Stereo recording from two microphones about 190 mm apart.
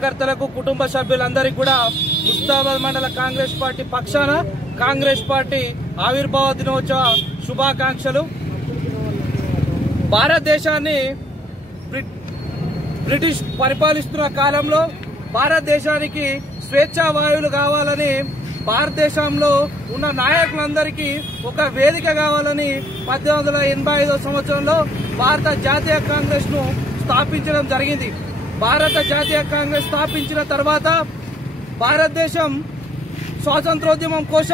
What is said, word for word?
కార్యకర్తలకు కుటుంబ సభ్యులందరికీ కూడా ముస్తాబాద్ మండల కాంగ్రెస్ పార్టీ పక్షాన కాంగ్రెస్ పార్టీ ఆవిర్భావ దినోత్సవ శుభాకాంక్షలు। భారతదేశాన్ని బ్రిటిష్ పరిపాలిస్తున్న కాలంలో భారతదేశానికి స్వేచ్ఛా వాయువులు కావాలని భారతదేశంలో ఉన్న నాయకులందరికీ ఒక వేదిక కావాలని పద్దెనిమిది వందల ఎనభై ఐదో సంవత్సరంలో భారత జాతీయ కాంగ్రెస్ ను స్థాపించడం జరిగింది। భారత జాతీయ కాంగ్రెస్ స్థాపించిన తర్వాత భారతదేశం స్వాతంత్రోద్యమం కోసం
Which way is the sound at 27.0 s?
15° right (ahead or behind).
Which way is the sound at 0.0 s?
5° right (ahead or behind).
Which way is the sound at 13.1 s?
25° right (ahead or behind).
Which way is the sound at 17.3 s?
15° right (ahead or behind).